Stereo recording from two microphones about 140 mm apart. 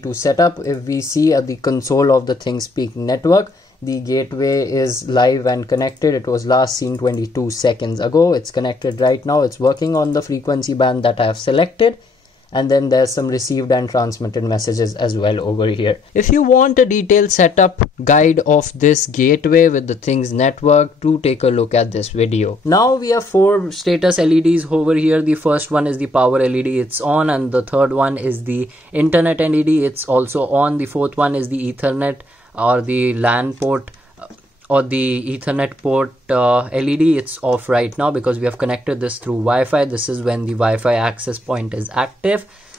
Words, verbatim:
to set up. If we see at the console of the ThingSpeak network, the gateway is live and connected. It was last seen twenty-two seconds ago. It's connected right now. It's working on the frequency band that I have selected. And then there's some received and transmitted messages as well over here. If you want a detailed setup guide of this gateway with the Things network, do take a look at this video. Now we have four status L E Ds over here. The first one is the power L E D, it's on, and the third one is the internet L E D, it's also on. The fourth one is the Ethernet or the LAN port or the Ethernet port uh, L E D. It's off right now because we have connected this through Wi-Fi. This is when the Wi-Fi access point is active.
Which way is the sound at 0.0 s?
20° left (ahead or behind).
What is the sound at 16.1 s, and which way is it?
Speech, 70° left (ahead or behind).